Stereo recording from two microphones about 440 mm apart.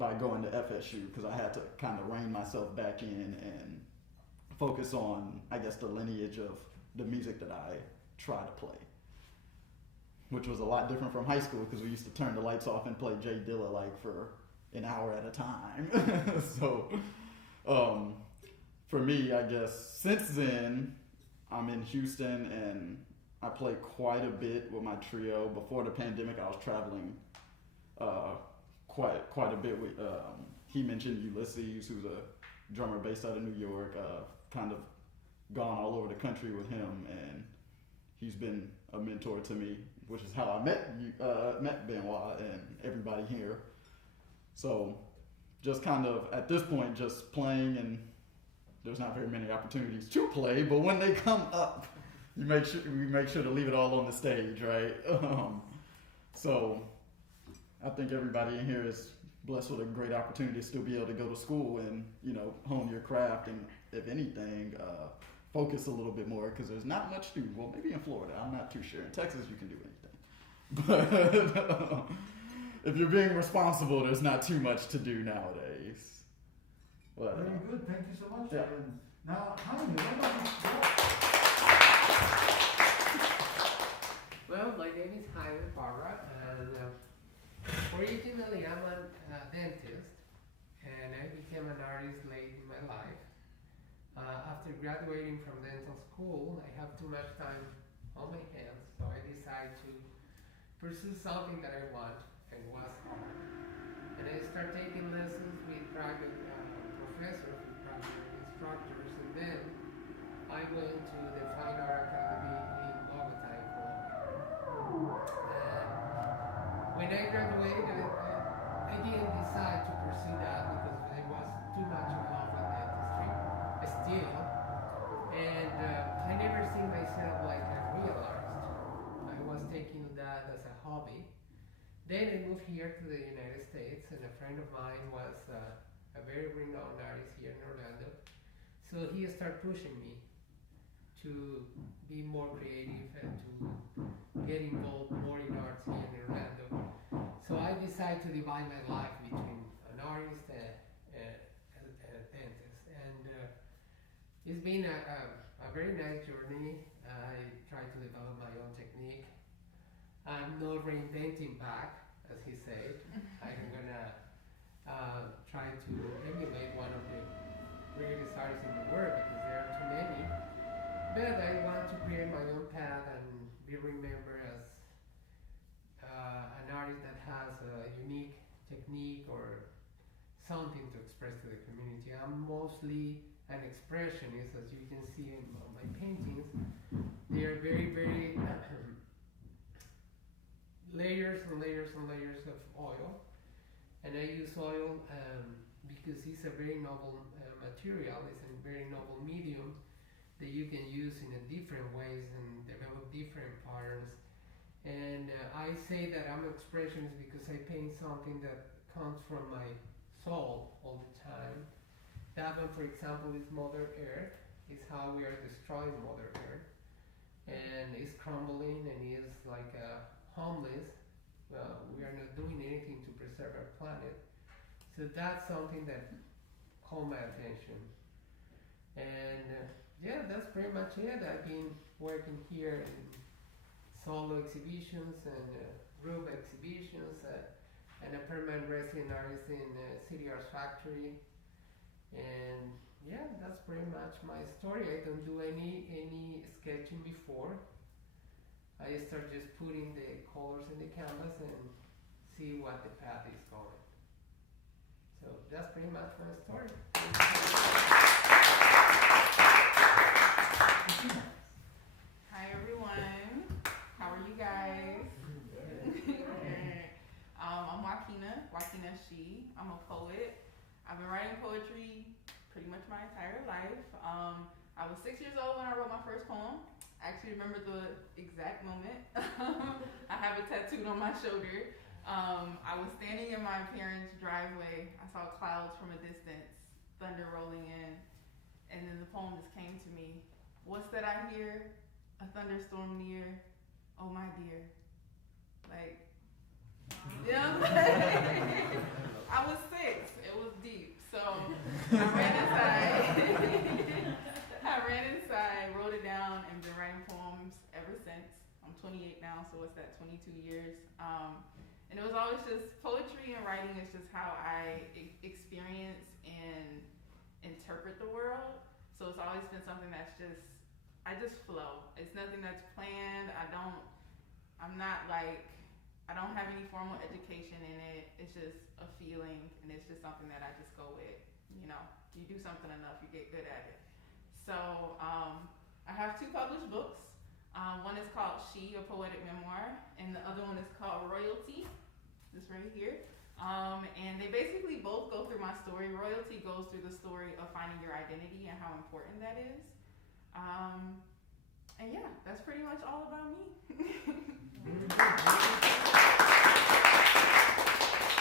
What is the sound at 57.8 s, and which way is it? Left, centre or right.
Speech, right.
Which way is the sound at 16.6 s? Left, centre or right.
Centre.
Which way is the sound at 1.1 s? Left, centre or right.
Centre.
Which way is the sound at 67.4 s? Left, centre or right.
Right.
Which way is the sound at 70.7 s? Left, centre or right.
Centre.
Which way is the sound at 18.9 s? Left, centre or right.
Centre.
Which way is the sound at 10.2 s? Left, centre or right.
Centre.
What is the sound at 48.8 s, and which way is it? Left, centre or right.
Speech, centre.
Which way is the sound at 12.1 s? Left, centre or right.
Centre.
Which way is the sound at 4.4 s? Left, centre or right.
Centre.